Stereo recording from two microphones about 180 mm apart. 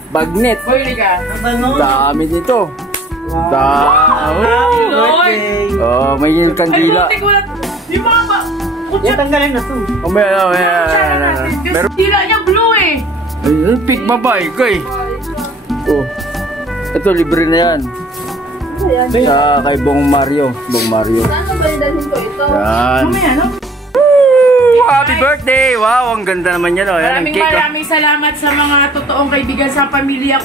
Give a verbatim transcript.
Bagnet. Dami dito. Dami. Oh, may kandila. Yung mga ba? Yung tanggalin na to. Oh, may ano, may ano. Tira niya blue eh. Ay, pink babae ko eh. Oh. Ito, libre na yan. Sa kay Bong Mario. Bong Mario. Saan ba dalhin ko ito? Yan. Happy birthday! Wow, ang ganda naman yan. Oh. Maraming maraming salamat sa mga totoong kaibigan sa pamilya ko.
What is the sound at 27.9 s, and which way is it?
Speech, 20° left (ahead or behind).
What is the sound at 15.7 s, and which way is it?
Music, centre (ahead or behind).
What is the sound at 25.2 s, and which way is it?
Speech, 10° left (ahead or behind).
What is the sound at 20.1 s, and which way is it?
Speech, 20° left (ahead or behind).